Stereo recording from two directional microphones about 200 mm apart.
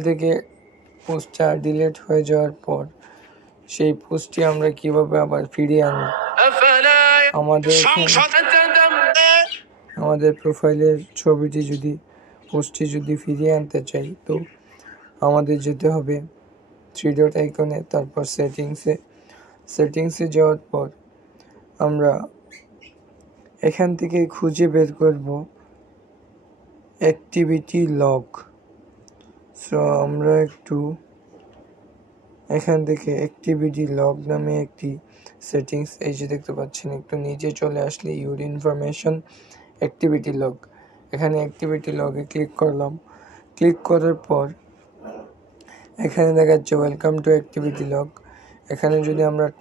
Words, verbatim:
থেকে পোস্টটা ডিলিট হয়ে যাওয়ার পর সেই পোস্টটি আমরা কিভাবে আবার ফিরিয়ে আনব। আমাদের আমাদের প্রোফাইলের ছবিটি যদি পোস্টটি যদি ফিরিয়ে আনতে চাই তো আমাদের যেতে হবে থ্রি ডট আইকনে, তারপর সেটিংসে সেটিংসে যাওয়ার পর আমরা এখান থেকে খুঁজে বের করব অ্যাক্টিভিটি লগ। সো আমরা একটু এখান থেকে অ্যাক্টিভিটি লগ নামে একটি সেটিংস, এই যে দেখতে পাচ্ছেন একটু নিচে চলে আসলে ইউর ইনফরমেশন অ্যাক্টিভিটি লগ, এখানে অ্যাক্টিভিটি লগে ক্লিক করলাম। ক্লিক করার পর এখানে দেখাচ্ছে ওয়েলকাম টু অ্যাক্টিভিটি লগ। এখানে যদি আমরা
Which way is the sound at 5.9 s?
40° right (ahead or behind).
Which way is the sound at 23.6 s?
10° right (ahead or behind).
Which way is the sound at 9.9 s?
Centre (ahead or behind).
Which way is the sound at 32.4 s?
10° right (ahead or behind).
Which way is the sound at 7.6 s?
45° right (ahead or behind).